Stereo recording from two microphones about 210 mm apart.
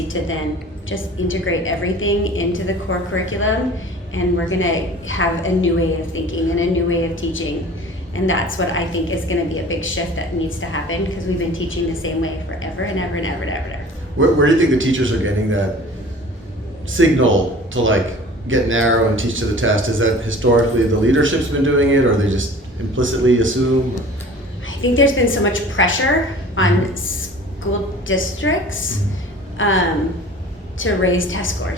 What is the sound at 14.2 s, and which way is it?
A man's voice, 65° right (ahead or behind).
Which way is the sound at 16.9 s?
70° right (ahead or behind).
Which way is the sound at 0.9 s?
65° left (ahead or behind).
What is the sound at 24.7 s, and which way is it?
A woman's voice, 70° left (ahead or behind).